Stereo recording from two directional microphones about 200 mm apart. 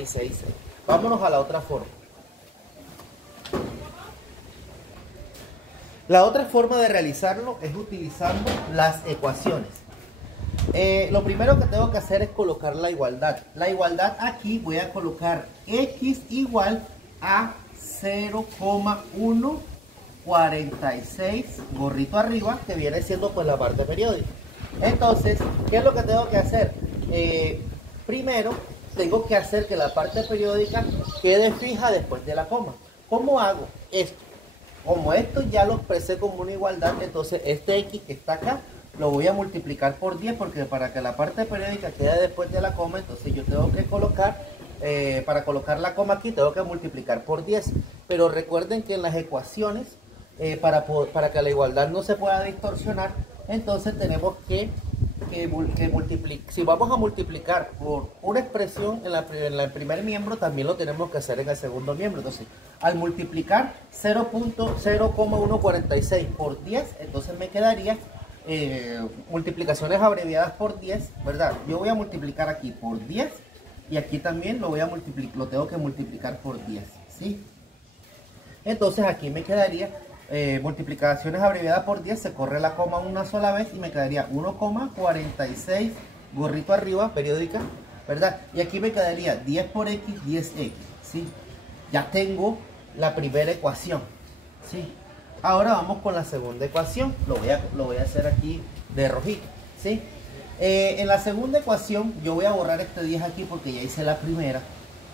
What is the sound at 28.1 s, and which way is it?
Speech, 25° right (ahead or behind).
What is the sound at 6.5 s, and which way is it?
A woman's voice, 45° left (ahead or behind).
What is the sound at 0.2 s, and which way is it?
Speech, 30° right (ahead or behind).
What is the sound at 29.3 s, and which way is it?
Speech, 15° right (ahead or behind).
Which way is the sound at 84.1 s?
15° right (ahead or behind).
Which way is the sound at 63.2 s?
10° right (ahead or behind).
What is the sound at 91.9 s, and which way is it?
Speech, 15° right (ahead or behind).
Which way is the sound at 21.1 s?
10° right (ahead or behind).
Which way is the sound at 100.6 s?
15° right (ahead or behind).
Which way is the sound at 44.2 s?
20° right (ahead or behind).